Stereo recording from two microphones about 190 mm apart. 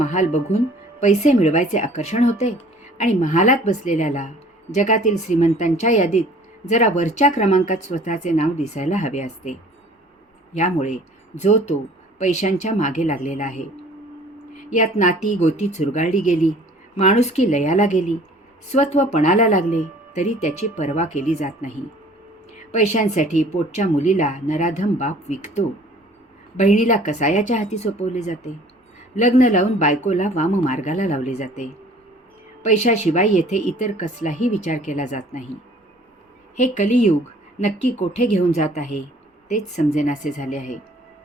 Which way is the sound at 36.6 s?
40° left (ahead or behind).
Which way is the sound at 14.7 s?
40° left (ahead or behind).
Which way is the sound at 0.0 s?
40° left (ahead or behind).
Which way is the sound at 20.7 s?
35° left (ahead or behind).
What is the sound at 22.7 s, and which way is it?
Speech, 40° left (ahead or behind).